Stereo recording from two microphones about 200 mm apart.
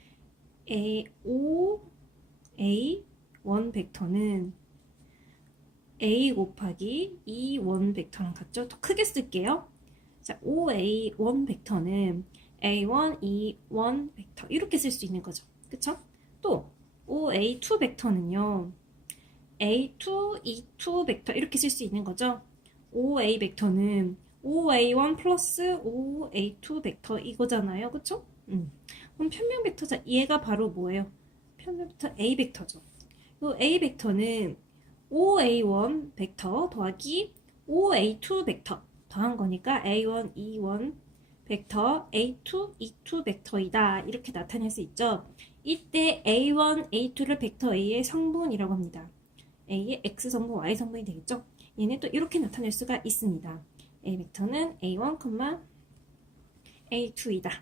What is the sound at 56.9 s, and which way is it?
A woman's voice, 35° right (ahead or behind).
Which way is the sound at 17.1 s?
35° right (ahead or behind).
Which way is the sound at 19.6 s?
35° right (ahead or behind).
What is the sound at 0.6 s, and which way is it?
Speech, 35° right (ahead or behind).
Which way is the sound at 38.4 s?
35° right (ahead or behind).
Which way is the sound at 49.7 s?
35° right (ahead or behind).